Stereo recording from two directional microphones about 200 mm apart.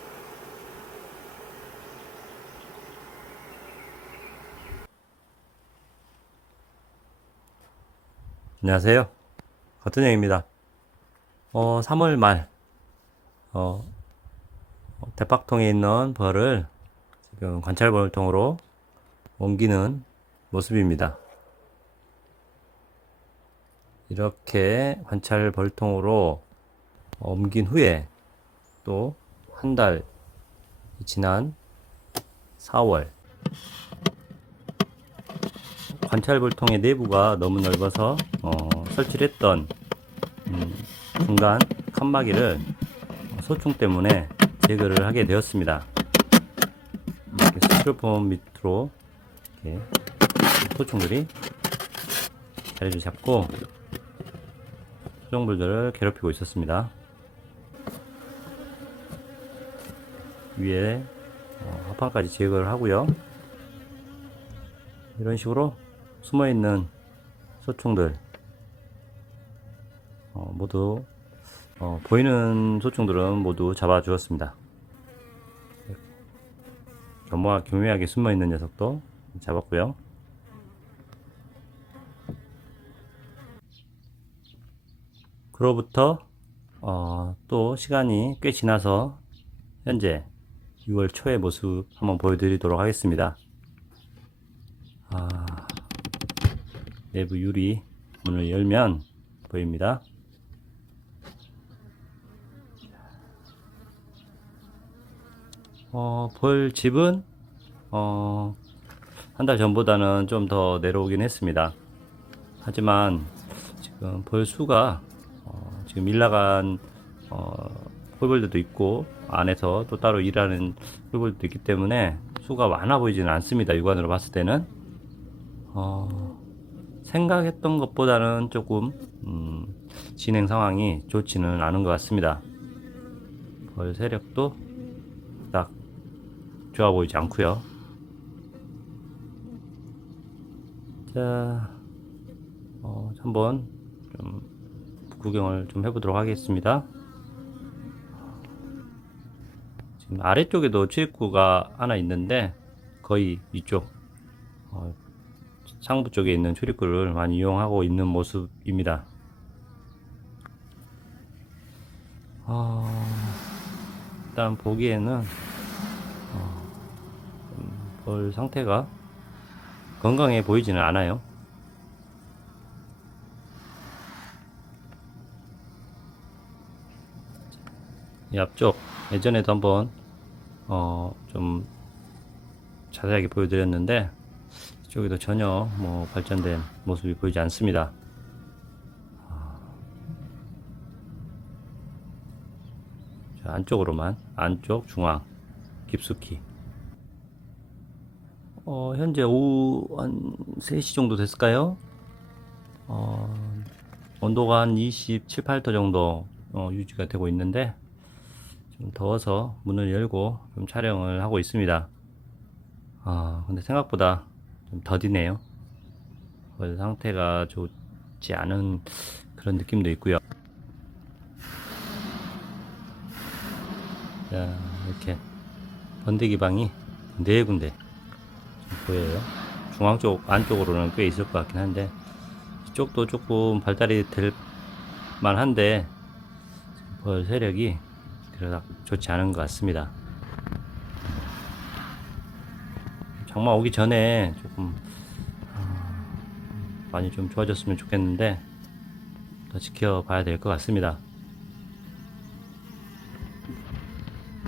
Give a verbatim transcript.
안녕하세요. 거뜬형입니다. 어, 삼월 말, 어, 대박통에 있는 벌을 지금 관찰벌통으로 옮기는 모습입니다. 이렇게 관찰벌통으로 옮긴 후에 또 한 달 지난 사월, 관찰벌통의 내부가 너무 넓어서 어, 설치를 했던 음, 중간 칸막이를 소충 때문에 제거를 하게 되었습니다. 이렇게 스티로폼 밑으로 이렇게 소충들이 자리를 잡고 수정물들을 괴롭히고 있었습니다. 위에 어, 합판까지 제거를 하고요. 이런 식으로 숨어있는 소충들 어, 모두 어, 보이는 소충들은 모두 잡아 주었습니다. 교묘하, 교묘하게 숨어있는 녀석도 잡았고요. 그로부터 어, 또 시간이 꽤 지나서 현재 유월 초의 모습 한번 보여드리도록 하겠습니다. 아, 내부 유리 문을 열면 보입니다. 어, 벌집은 어, 한 달 전보다는 좀 더 내려오긴 했습니다. 하지만 지금 벌수가 어, 지금 일나간 어, 홀벌들도 있고 안에서 또 따로 일하는 홀벌들도 있기 때문에 수가 많아 보이지는 않습니다. 육안으로 봤을 때는 어, 생각했던 것보다는 조금 음, 진행 상황이 좋지는 않은 것 같습니다. 벌 세력도 딱 좋아 보이지 않고요. 자, 어, 한번 좀 구경을 좀 해보도록 하겠습니다. 지금 아래쪽에도 출입구가 하나 있는데 거의 이쪽 어, 상부 쪽에 있는 출입구를 많이 이용하고 있는 모습입니다. 어, 일단 보기에는 어, 벌 상태가 건강해 보이지는 않아요. 이 앞쪽 예전에도 한번 어, 좀 자세하게 보여드렸는데 이쪽에도 전혀 뭐 발전된 모습이 보이지 않습니다. 자, 안쪽으로만 안쪽 중앙 깊숙이 어, 현재 오후 한 세 시 정도 됐을까요? 어, 온도가 한 이십칠, 팔 도 정도 어, 유지가 되고 있는데 좀 더워서 문을 열고 좀 촬영을 하고 있습니다. 아, 근데 생각보다 좀 더디네요. 벌 상태가 좋지 않은 그런 느낌도 있고요. 자, 이렇게 번데기 방이 네 군데 보여요. 중앙 쪽 안쪽으로는 꽤 있을 것 같긴 한데 이쪽도 조금 발달이 될 만한데 벌 세력이 그러다 좋지 않은 것 같습니다. 장마 오기 전에 조금 어, 많이 좀 좋아졌으면 좋겠는데 더 지켜봐야 될 것 같습니다.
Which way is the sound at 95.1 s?
10° right (ahead or behind).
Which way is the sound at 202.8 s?
5° right (ahead or behind).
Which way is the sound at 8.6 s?
15° right (ahead or behind).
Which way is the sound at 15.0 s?
10° right (ahead or behind).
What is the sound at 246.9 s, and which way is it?
Speech, 5° right (ahead or behind).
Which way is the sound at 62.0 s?
10° right (ahead or behind).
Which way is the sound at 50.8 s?
10° right (ahead or behind).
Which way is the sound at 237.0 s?
5° right (ahead or behind).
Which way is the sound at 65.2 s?
10° right (ahead or behind).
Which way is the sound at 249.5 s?
5° right (ahead or behind).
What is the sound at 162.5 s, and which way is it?
Speech, centre (ahead or behind).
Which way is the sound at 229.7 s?
Centre (ahead or behind).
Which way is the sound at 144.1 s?
Centre (ahead or behind).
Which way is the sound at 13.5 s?
10° right (ahead or behind).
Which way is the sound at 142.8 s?
5° right (ahead or behind).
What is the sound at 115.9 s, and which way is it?
Speech, 10° right (ahead or behind).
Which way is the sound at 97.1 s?
10° right (ahead or behind).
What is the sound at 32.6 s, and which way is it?
Speech, 20° right (ahead or behind).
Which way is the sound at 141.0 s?
10° right (ahead or behind).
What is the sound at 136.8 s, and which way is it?
Speech, 5° right (ahead or behind).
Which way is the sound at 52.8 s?
10° right (ahead or behind).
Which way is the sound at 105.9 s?
5° right (ahead or behind).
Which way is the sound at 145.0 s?
5° right (ahead or behind).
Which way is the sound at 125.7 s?
5° right (ahead or behind).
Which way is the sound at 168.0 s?
5° right (ahead or behind).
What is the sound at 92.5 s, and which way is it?
Speech, 10° right (ahead or behind).